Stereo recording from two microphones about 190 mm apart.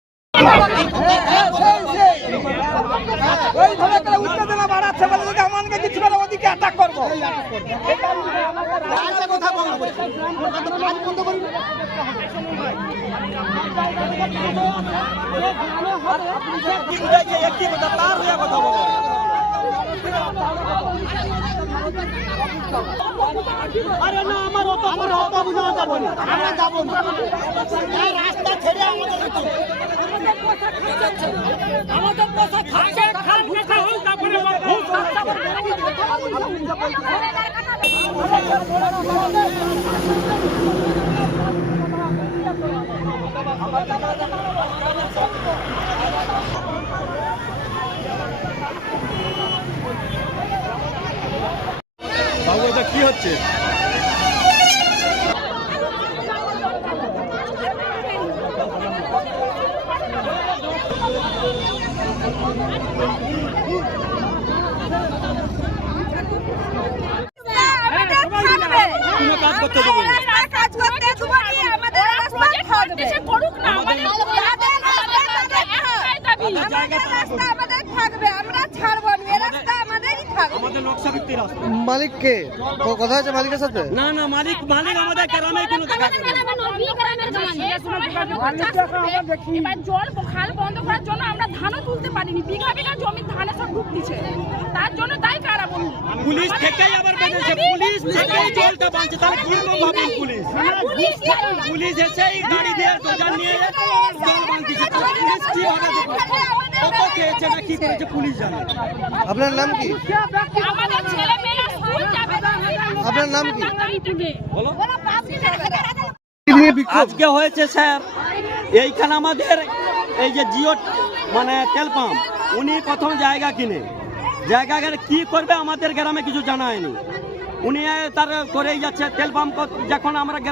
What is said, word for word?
উত্তেজনা বাড়াচ্ছে বলে যদি আমাকে কিছু করে ওদিকে অ্যাটাক করবো কথা বলবো আরে না আমার অত আমার অত বুঝা যাবো না আমরা যাবো না রাস্তা ছেড়ে আমাদের আমাদের পয়সা থাকে খাল মুখা হল তারপরে ঘুষ বাবু এটা কি হচ্ছে মালিক কে কথা আছে মালিকের সাথে না না মালিক মালিক আমাদের গ্রামে কোনো জল খাল বন্ধ করার জন্য আমরা ধানও তুলতে পারিনি বিঘা বিঘা জমি ধানে সব ডুব দিচ্ছে তার জন্য তাই কারা বলুন পুলিশ থেকেই আবার বেঁধেছে পুলিশ থেকেই জলটা বাঁচে তাহলে পূর্ণ ভাবে পুলিশ পুলিশ এসে এই গাড়ি দিয়ে দোজান নিয়ে জল বাঁধিছে পুলিশ কি হবে কত খেয়েছে না কি করেছে পুলিশ জানে আপনার নাম কি আমাদের ছেলে মেয়ে স্কুল যাবে আপনার নাম কি বলো আজকে হয়েছে স্যার এইখানে আমাদের এই যে জিও মানে তেল পাম্প উনি প্রথম জায়গা কিনে জায়গা কি করবে আমাদের গ্রামে কিছু জানায়নি উনি তার করেই যাচ্ছে তেল পাম্প যখন আমরা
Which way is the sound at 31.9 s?
40° right (ahead or behind).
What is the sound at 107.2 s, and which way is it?
Speech, 60° right (ahead or behind).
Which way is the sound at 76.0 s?
Centre (ahead or behind).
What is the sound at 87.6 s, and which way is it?
Speech, 5° right (ahead or behind).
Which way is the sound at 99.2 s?
70° right (ahead or behind).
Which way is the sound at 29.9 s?
65° right (ahead or behind).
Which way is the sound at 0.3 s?
Centre (ahead or behind).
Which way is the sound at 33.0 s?
45° left (ahead or behind).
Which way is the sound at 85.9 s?
65° left (ahead or behind).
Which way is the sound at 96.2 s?
70° right (ahead or behind).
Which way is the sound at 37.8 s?
55° right (ahead or behind).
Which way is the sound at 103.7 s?
20° right (ahead or behind).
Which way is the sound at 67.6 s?
15° right (ahead or behind).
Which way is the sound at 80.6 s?
55° right (ahead or behind).